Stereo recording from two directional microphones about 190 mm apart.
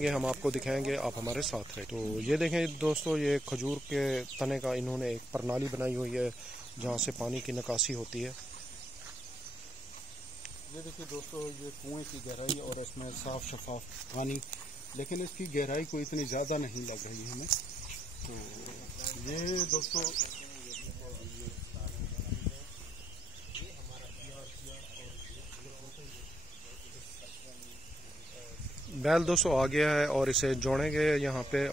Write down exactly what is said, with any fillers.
ये हम आपको दिखाएंगे, आप हमारे साथ रहे। तो ये देखें दोस्तों, ये खजूर के तने का इन्होंने एक प्रणाली बनाई हुई है जहाँ से पानी की निकासी होती है। ये देखिए दोस्तों, ये कुएं की गहराई और इसमें साफ शफाफ पानी, लेकिन इसकी गहराई कोई इतनी ज़्यादा नहीं लग रही है हमें। तो ये दोस्तों बैल दोस्तों आ गया है और इसे जोड़ेंगे यहाँ पे।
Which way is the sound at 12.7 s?
35° left (ahead or behind).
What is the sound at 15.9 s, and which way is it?
Speech, 40° left (ahead or behind).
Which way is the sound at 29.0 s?
Centre (ahead or behind).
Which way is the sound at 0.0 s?
5° right (ahead or behind).